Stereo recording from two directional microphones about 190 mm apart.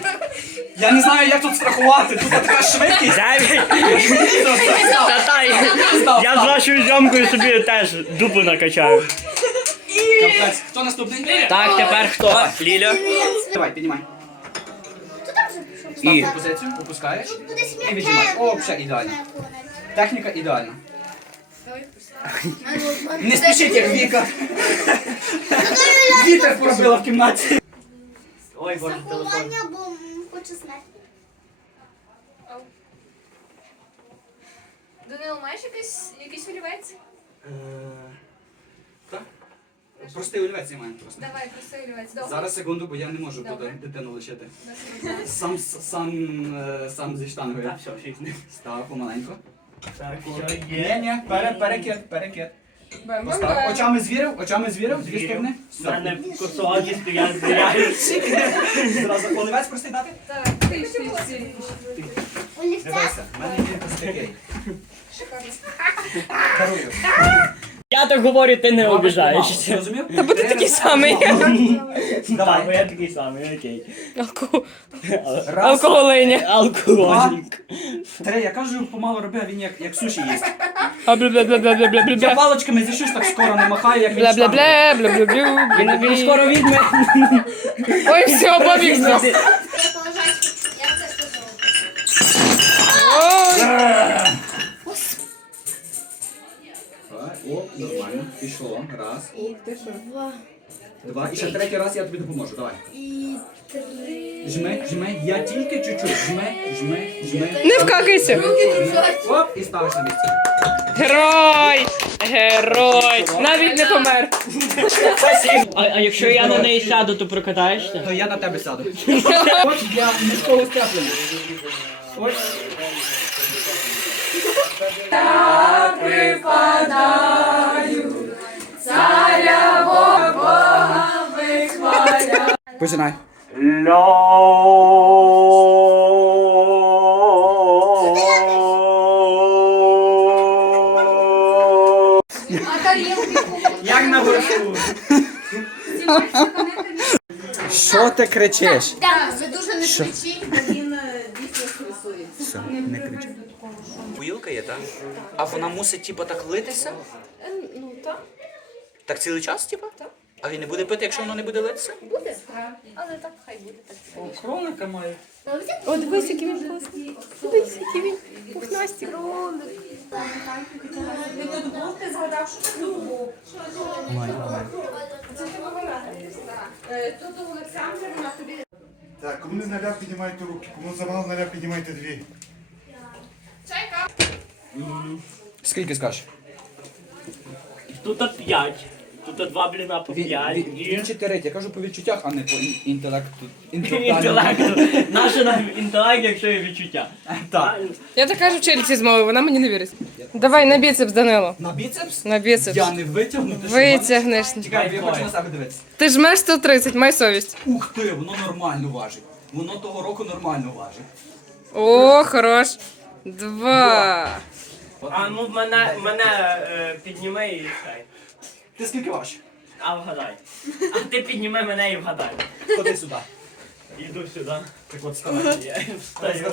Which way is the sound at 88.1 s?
5° right (ahead or behind).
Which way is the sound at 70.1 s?
5° right (ahead or behind).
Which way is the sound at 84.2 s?
Centre (ahead or behind).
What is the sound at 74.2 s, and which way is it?
Speech, centre (ahead or behind).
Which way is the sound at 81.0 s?
5° right (ahead or behind).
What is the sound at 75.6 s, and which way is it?
Speech, 5° right (ahead or behind).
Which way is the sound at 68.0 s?
35° left (ahead or behind).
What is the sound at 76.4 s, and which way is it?
A man's voice, 40° left (ahead or behind).